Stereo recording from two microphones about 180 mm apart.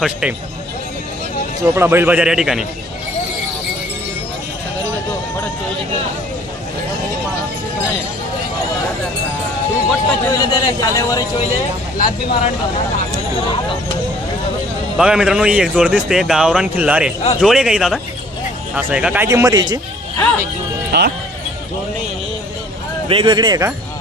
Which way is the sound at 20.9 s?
65° right (ahead or behind).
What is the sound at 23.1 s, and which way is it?
Speech, 25° right (ahead or behind).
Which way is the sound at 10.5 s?
20° left (ahead or behind).